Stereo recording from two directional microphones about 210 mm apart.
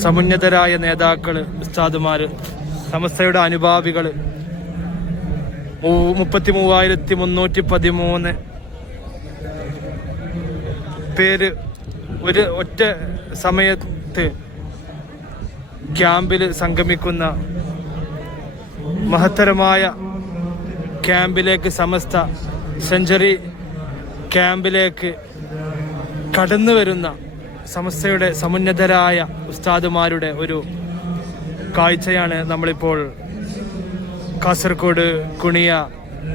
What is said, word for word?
സമുന്നതരായ നേതാക്കൾ, ഉസ്താദുമാർ, സമസ്തയുടെ അനുഭാവികൾ, മുപ്പത്തി മൂവായിരത്തി മുന്നൂറ്റി പതിമൂന്ന് പേര് ഒരു ഒറ്റ സമയത്ത് ക്യാമ്പിൽ സംഗമിക്കുന്ന മഹത്തരമായ ക്യാമ്പിലേക്ക്, സമസ്ത സെഞ്ചുറി ക്യാമ്പിലേക്ക് കടന്നു വരുന്ന സമസ്തയുടെ സമുന്നതരായ ഉസ്താദുമാരുടെ ഒരു കാഴ്ചയാണ് നമ്മളിപ്പോൾ കാസർഗോഡ് കുണിയ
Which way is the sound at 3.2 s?
15° left (ahead or behind).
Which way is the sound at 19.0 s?
15° left (ahead or behind).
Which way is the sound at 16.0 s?
20° left (ahead or behind).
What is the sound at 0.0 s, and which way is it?
Speech, 20° left (ahead or behind).